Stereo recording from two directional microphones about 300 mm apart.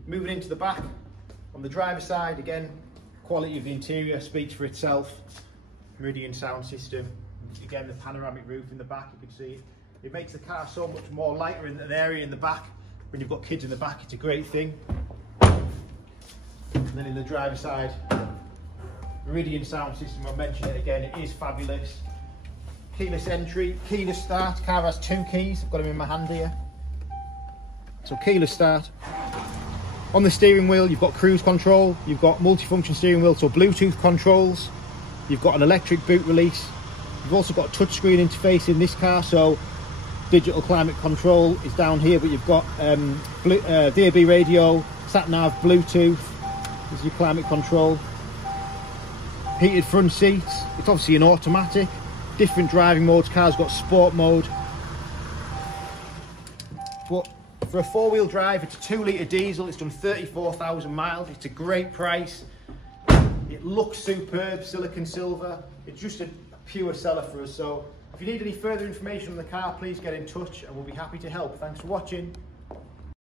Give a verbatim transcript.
Moving into the back, on the driver's side, again, quality of the interior speaks for itself. Meridian sound system, again the panoramic roof in the back, you can see it. It makes the car so much more lighter in an area in the back. When you've got kids in the back, it's a great thing. And then in the driver's side, Meridian sound system, I'll mention it again, it is fabulous. Keyless entry, keyless start, car has two keys, I've got them in my hand here. So keyless start. On the steering wheel, you've got cruise control, you've got multifunction steering wheel, so Bluetooth controls, you've got an electric boot release, you've also got a touchscreen interface in this car, so digital climate control is down here, but you've got um, blue, uh, D A B radio, sat nav, Bluetooth, there's your climate control. Heated front seats, it's obviously an automatic, different driving modes, car's got sport mode. But for a four-wheel drive, it's a two litre diesel, it's done thirty-four thousand miles, it's a great price. It looks superb, silicon silver, it's just a pure seller for us. So if you need any further information on the car, please get in touch and we'll be happy to help. Thanks for watching.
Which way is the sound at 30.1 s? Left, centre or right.
Left.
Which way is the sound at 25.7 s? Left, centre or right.
Centre.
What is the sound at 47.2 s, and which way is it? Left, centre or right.
Speech, left.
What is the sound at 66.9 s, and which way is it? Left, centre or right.
A man's voice, centre.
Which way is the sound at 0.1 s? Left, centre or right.
Centre.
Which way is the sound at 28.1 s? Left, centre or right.
Left.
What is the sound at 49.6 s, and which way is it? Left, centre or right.
Speech, left.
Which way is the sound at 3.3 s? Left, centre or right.
Centre.